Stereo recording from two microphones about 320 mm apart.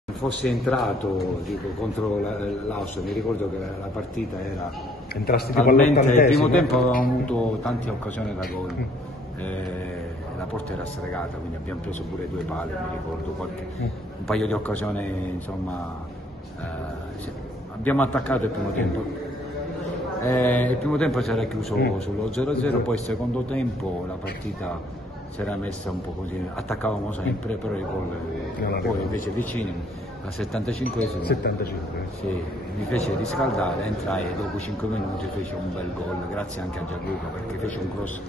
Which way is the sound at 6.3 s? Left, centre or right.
Centre.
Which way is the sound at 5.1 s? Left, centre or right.
Left.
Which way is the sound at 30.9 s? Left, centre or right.
Left.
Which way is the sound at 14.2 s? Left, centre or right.
Centre.